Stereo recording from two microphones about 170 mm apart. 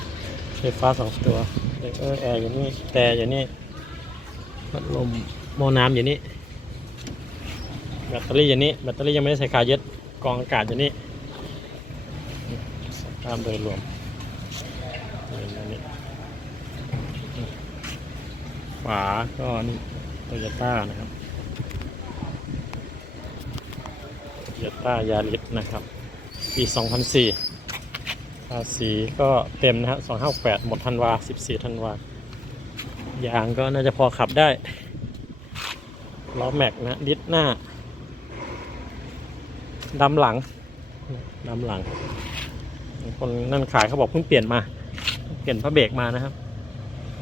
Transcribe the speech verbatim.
ไฟฟ้าสองตัวเออแอร์อยู่นี่แต่อยู่นี่พัดลมหม้อน้ำอยู่นี่แบตเตอรี่อยู่นี่แบตเตอรี่ยังไม่ได้ใส่ขายึดกรองอากาศอยู่นี่ตามโดยรวมฝาก็นี่โตโยต้านะครับโตโยต้ายาริสนะครับปีสองพันสี่ภาษีก็เต็มนะฮะสองห้าแปดหมดธันวาสิบสี่ธันวายางก็น่าจะพอขับได้ล้อแม็กนะดิสหน้าดำหลังดำหลังคนนั่นขายเขาบอกเพิ่งเปลี่ยนมาเปลี่ยนพระเบรกมานะครับ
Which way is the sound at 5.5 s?
5° left (ahead or behind).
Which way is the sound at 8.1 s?
5° right (ahead or behind).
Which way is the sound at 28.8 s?
15° right (ahead or behind).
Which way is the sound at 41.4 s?
10° right (ahead or behind).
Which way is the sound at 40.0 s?
10° right (ahead or behind).